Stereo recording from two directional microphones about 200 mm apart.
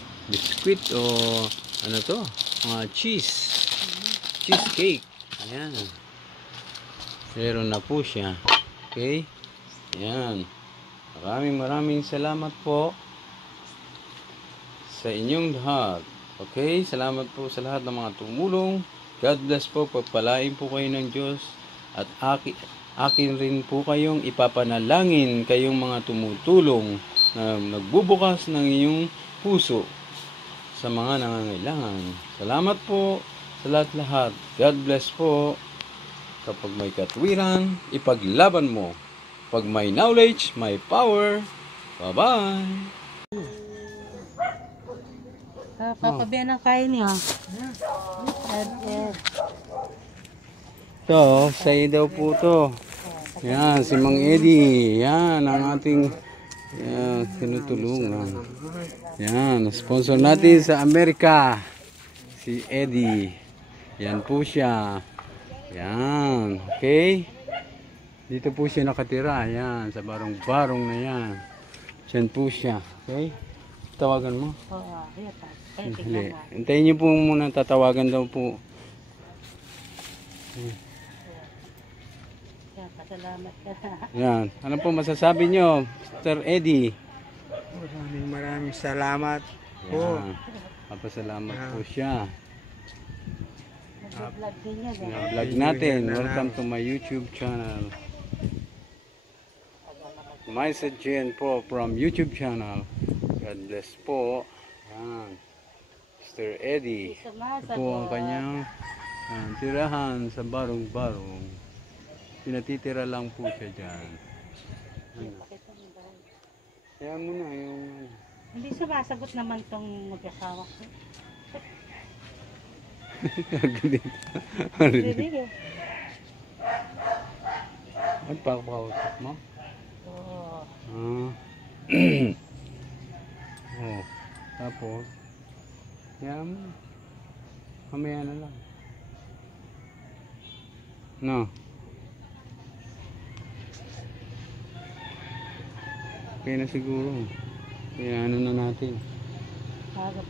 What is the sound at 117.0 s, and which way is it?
Speech, 15° right (ahead or behind).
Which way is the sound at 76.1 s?
10° right (ahead or behind).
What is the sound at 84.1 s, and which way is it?
Speech, 5° right (ahead or behind).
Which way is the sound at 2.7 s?
10° right (ahead or behind).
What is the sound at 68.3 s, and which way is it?
Speech, 15° right (ahead or behind).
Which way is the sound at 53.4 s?
15° right (ahead or behind).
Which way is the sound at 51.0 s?
25° right (ahead or behind).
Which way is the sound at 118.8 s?
45° right (ahead or behind).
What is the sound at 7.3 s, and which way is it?
Speech, centre (ahead or behind).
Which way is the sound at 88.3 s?
5° left (ahead or behind).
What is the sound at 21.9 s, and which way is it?
Speech, 5° right (ahead or behind).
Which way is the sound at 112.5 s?
5° left (ahead or behind).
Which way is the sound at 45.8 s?
50° right (ahead or behind).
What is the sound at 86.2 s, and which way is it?
A man's voice, centre (ahead or behind).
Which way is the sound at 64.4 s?
5° right (ahead or behind).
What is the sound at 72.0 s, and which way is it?
Speech, 20° right (ahead or behind).